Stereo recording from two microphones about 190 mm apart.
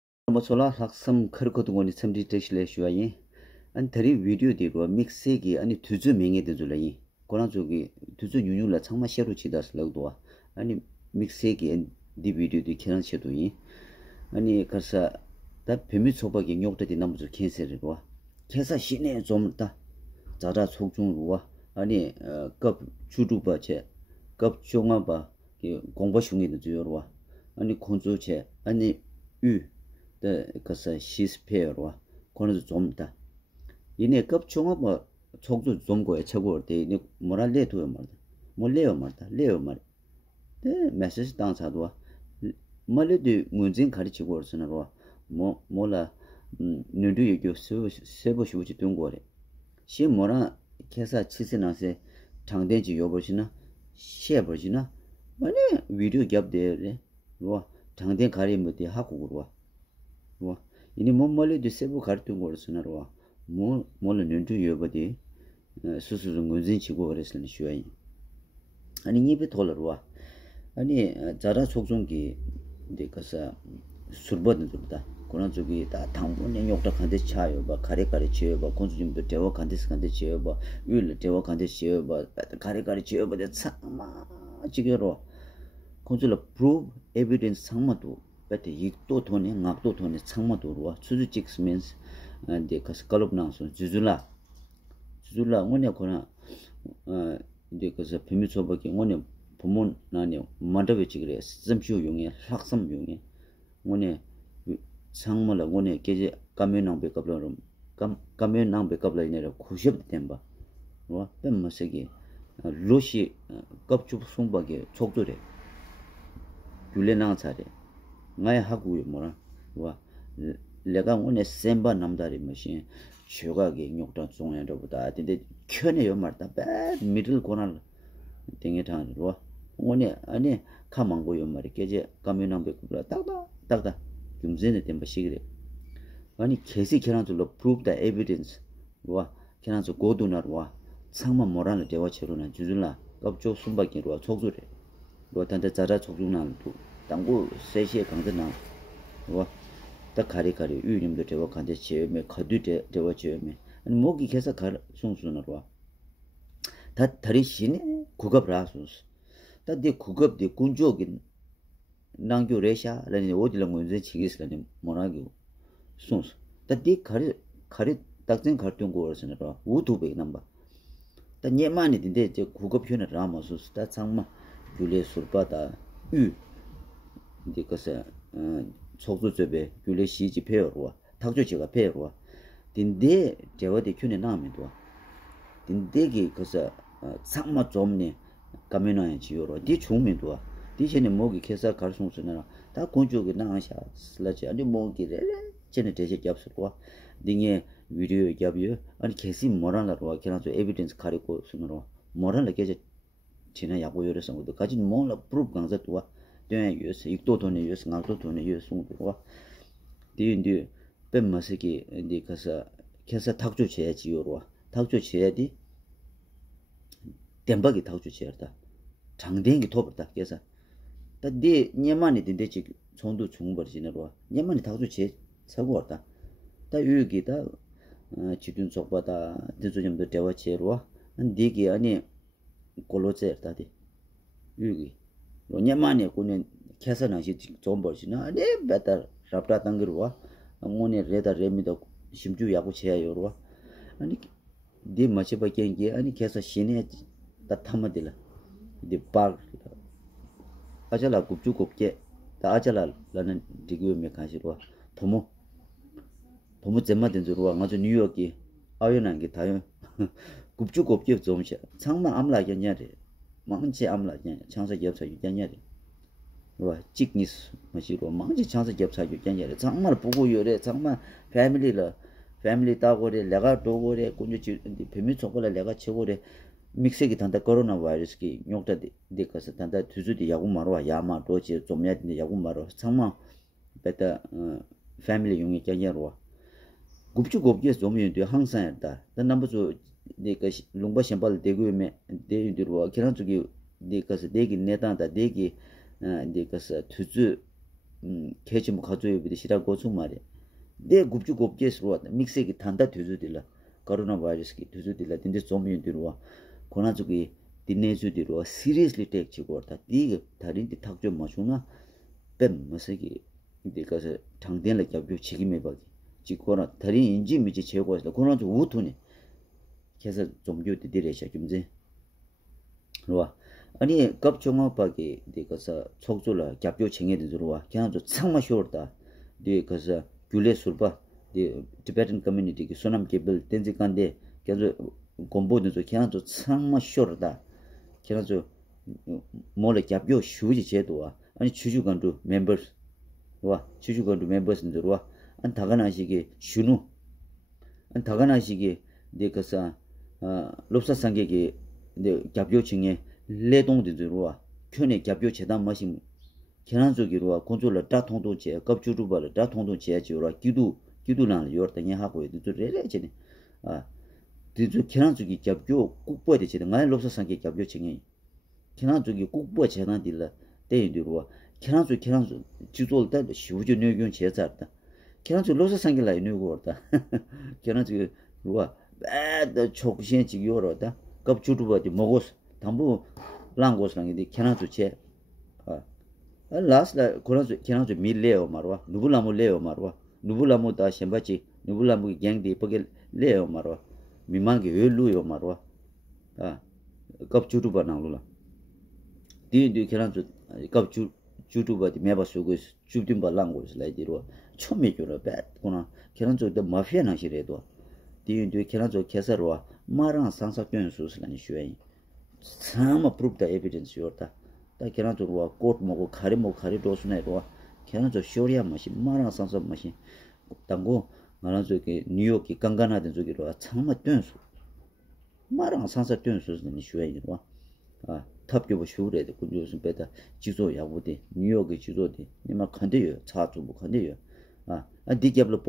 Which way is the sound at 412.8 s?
Centre (ahead or behind).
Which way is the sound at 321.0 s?
5° left (ahead or behind).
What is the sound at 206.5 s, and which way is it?
Speech, 5° left (ahead or behind).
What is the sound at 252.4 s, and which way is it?
Speech, centre (ahead or behind).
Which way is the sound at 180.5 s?
5° left (ahead or behind).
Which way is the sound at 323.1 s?
5° left (ahead or behind).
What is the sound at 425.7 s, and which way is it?
Speech, 5° left (ahead or behind).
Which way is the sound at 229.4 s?
5° left (ahead or behind).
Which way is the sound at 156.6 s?
Centre (ahead or behind).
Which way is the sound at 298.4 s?
5° left (ahead or behind).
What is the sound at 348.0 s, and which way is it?
Speech, 5° left (ahead or behind).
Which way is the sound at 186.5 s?
15° left (ahead or behind).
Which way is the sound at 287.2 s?
5° left (ahead or behind).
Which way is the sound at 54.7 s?
5° left (ahead or behind).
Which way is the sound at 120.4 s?
5° left (ahead or behind).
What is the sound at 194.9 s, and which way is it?
Speech, 5° left (ahead or behind).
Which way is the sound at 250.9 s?
5° left (ahead or behind).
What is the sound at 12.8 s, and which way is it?
Speech, 5° left (ahead or behind).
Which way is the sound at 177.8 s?
5° left (ahead or behind).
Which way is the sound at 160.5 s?
5° left (ahead or behind).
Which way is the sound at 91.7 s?
Centre (ahead or behind).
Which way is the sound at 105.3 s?
Centre (ahead or behind).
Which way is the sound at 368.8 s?
5° left (ahead or behind).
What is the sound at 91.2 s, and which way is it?
Speech, 5° left (ahead or behind).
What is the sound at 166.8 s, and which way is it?
Speech, 5° left (ahead or behind).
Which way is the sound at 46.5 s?
10° left (ahead or behind).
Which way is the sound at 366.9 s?
5° left (ahead or behind).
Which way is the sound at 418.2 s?
5° left (ahead or behind).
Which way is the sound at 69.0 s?
5° left (ahead or behind).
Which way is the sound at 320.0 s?
5° left (ahead or behind).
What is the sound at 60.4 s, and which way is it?
Speech, 5° left (ahead or behind).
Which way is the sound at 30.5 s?
5° left (ahead or behind).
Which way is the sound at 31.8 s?
5° left (ahead or behind).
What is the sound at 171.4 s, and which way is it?
Speech, 5° left (ahead or behind).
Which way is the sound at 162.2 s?
5° left (ahead or behind).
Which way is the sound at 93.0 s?
5° left (ahead or behind).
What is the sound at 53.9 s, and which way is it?
Speech, 15° right (ahead or behind).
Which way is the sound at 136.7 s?
5° left (ahead or behind).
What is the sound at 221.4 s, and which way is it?
Speech, 5° left (ahead or behind).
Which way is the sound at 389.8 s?
5° left (ahead or behind).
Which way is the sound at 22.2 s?
Centre (ahead or behind).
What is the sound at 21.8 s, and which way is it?
Speech, 25° right (ahead or behind).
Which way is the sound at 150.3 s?
5° left (ahead or behind).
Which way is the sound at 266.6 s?
5° left (ahead or behind).